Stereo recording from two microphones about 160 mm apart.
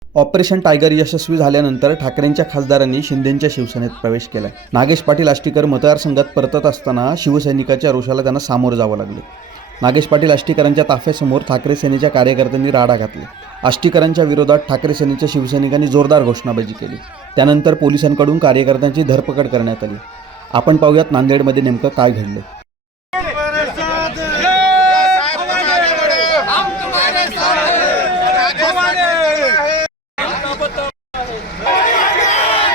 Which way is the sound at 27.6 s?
15° left (ahead or behind).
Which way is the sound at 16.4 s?
25° right (ahead or behind).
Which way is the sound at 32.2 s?
45° left (ahead or behind).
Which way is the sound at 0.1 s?
25° right (ahead or behind).